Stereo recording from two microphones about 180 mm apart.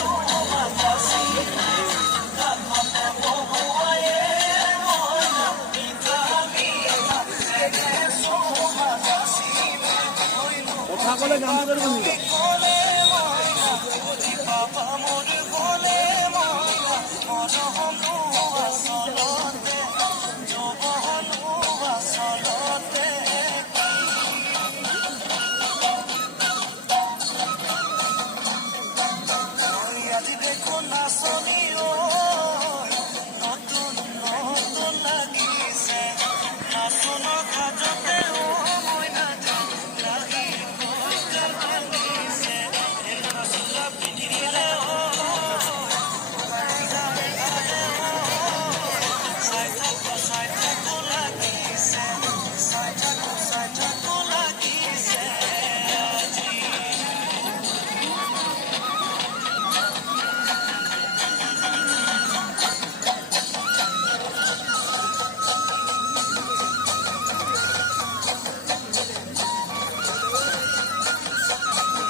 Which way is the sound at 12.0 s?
20° right (ahead or behind).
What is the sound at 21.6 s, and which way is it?
Music, 20° right (ahead or behind).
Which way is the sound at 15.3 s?
20° right (ahead or behind).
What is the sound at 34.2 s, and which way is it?
Music, 20° right (ahead or behind).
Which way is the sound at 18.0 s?
20° right (ahead or behind).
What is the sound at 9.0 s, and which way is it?
Music, 25° right (ahead or behind).